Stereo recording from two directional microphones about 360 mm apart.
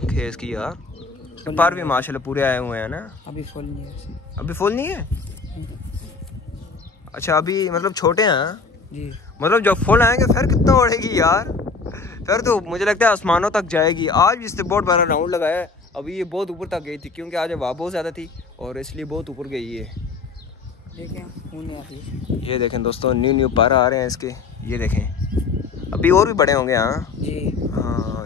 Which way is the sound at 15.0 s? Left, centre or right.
Left.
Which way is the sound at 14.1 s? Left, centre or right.
Centre.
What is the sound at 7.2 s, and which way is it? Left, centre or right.
Speech, centre.